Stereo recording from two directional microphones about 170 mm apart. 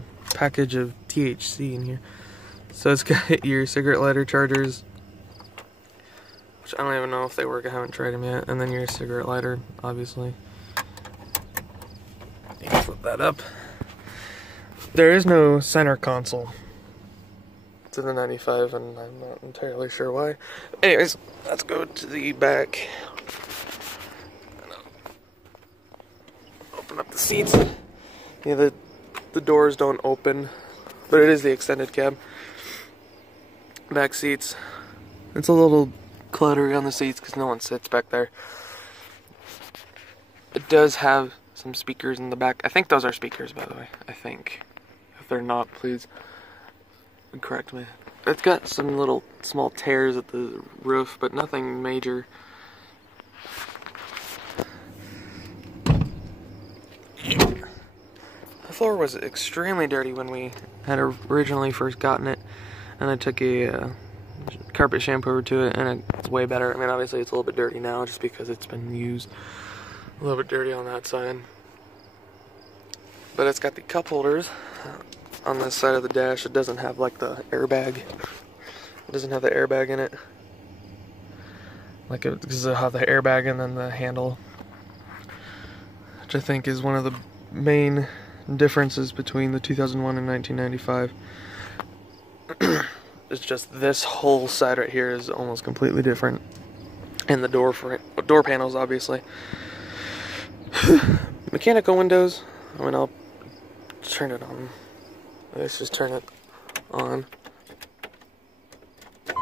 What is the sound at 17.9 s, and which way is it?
Speech, 20° left (ahead or behind).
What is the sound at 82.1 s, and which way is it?
Speech, 5° right (ahead or behind).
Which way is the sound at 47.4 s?
10° right (ahead or behind).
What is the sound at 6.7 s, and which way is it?
Speech, centre (ahead or behind).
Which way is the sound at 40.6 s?
Centre (ahead or behind).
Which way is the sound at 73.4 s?
Centre (ahead or behind).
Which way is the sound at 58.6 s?
Centre (ahead or behind).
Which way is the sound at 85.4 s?
Centre (ahead or behind).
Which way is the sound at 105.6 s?
20° right (ahead or behind).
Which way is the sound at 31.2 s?
5° left (ahead or behind).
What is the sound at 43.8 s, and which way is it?
Whispering, centre (ahead or behind).